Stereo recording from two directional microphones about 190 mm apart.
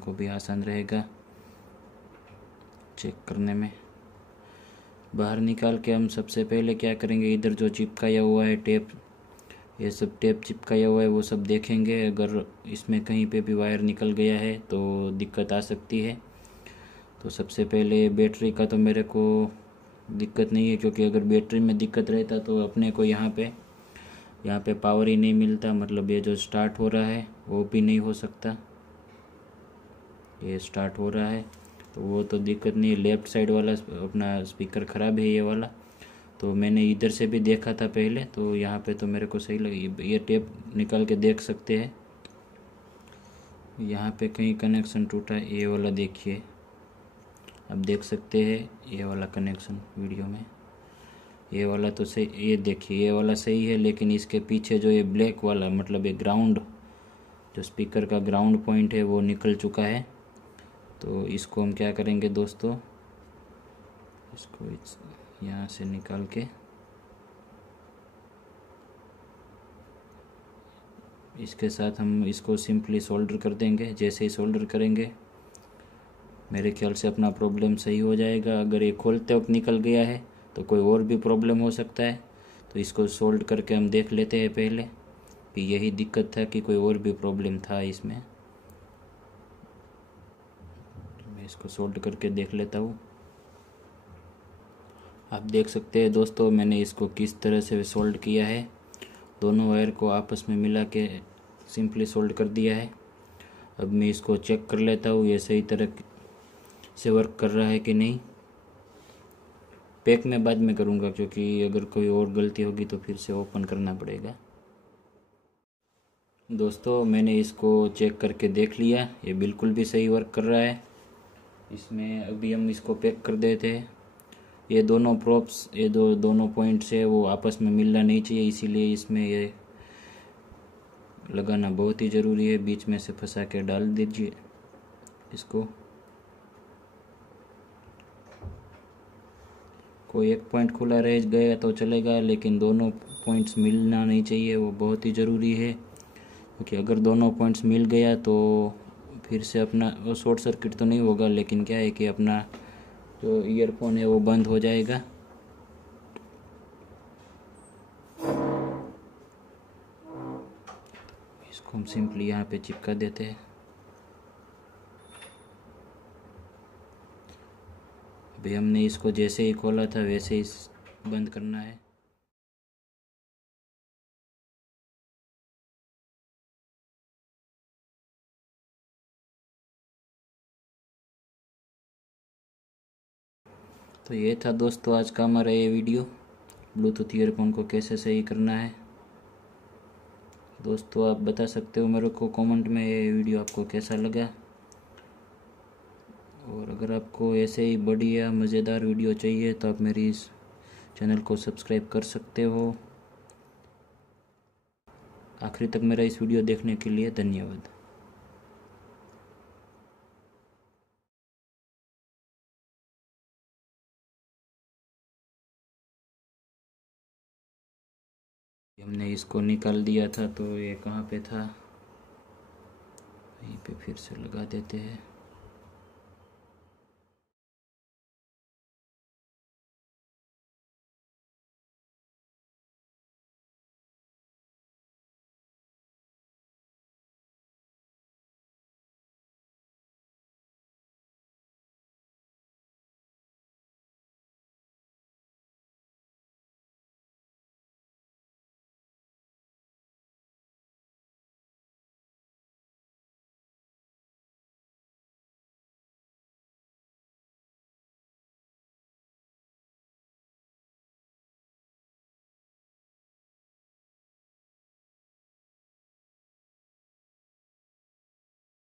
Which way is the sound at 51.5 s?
50° left (ahead or behind).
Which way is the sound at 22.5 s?
60° left (ahead or behind).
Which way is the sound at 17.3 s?
50° left (ahead or behind).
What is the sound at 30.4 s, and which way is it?
Speech, 45° left (ahead or behind).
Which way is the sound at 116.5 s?
40° left (ahead or behind).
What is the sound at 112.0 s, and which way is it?
Speech, 40° left (ahead or behind).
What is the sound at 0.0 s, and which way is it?
Speech, 50° left (ahead or behind).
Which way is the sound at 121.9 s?
45° left (ahead or behind).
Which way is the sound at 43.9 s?
50° left (ahead or behind).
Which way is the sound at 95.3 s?
40° left (ahead or behind).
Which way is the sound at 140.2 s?
55° left (ahead or behind).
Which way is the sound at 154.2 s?
50° left (ahead or behind).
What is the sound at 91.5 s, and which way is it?
Speech, 50° left (ahead or behind).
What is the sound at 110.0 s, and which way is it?
Speech, 45° left (ahead or behind).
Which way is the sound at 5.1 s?
50° left (ahead or behind).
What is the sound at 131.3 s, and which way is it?
Speech, 50° left (ahead or behind).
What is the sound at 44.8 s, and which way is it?
Speech, 50° left (ahead or behind).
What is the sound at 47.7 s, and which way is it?
Speech, 45° left (ahead or behind).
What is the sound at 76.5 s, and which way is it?
Speech, 50° left (ahead or behind).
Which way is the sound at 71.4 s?
50° left (ahead or behind).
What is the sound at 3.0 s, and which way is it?
Speech, 50° left (ahead or behind).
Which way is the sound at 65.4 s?
55° left (ahead or behind).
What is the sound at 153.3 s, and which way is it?
Speech, 25° left (ahead or behind).